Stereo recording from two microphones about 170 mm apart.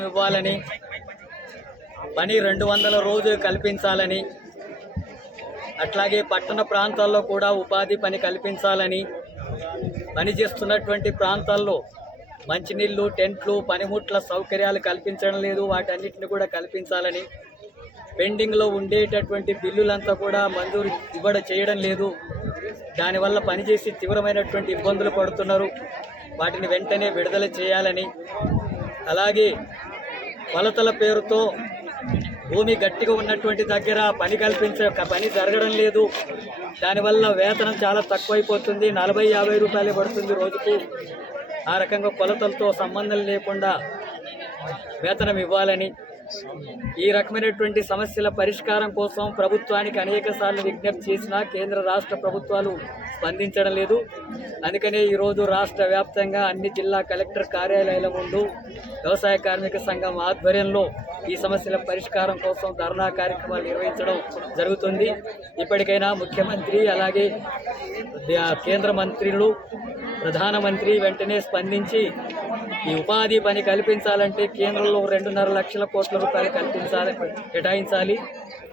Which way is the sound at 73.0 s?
5° left (ahead or behind).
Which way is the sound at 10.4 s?
10° left (ahead or behind).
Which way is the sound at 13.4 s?
10° left (ahead or behind).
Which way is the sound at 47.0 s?
5° left (ahead or behind).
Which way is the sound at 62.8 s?
5° left (ahead or behind).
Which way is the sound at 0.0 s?
10° left (ahead or behind).